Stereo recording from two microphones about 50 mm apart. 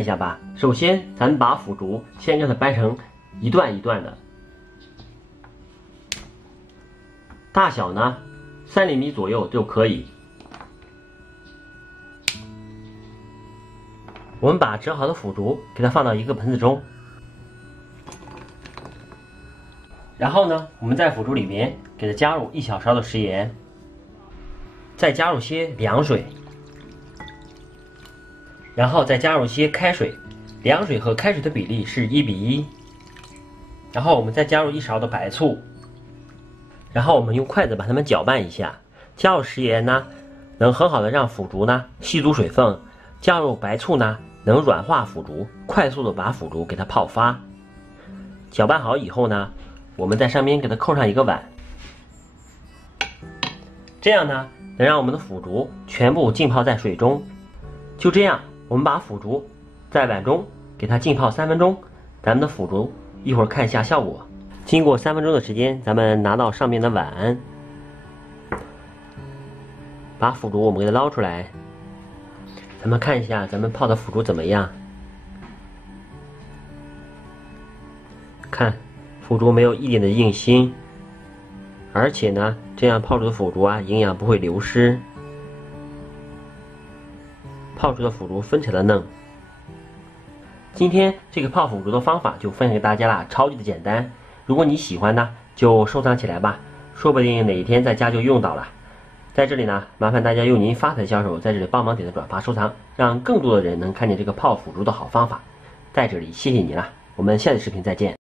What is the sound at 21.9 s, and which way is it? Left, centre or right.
Speech, centre.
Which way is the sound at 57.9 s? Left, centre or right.
Centre.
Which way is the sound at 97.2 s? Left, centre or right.
Left.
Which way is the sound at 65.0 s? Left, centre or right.
Left.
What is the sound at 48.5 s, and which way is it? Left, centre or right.
Speech, centre.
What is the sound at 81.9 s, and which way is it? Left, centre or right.
Speech, left.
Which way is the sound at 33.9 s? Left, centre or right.
Centre.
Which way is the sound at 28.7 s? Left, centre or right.
Left.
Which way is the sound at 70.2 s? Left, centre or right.
Left.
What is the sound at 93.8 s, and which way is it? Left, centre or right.
A man's voice, centre.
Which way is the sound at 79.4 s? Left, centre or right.
Left.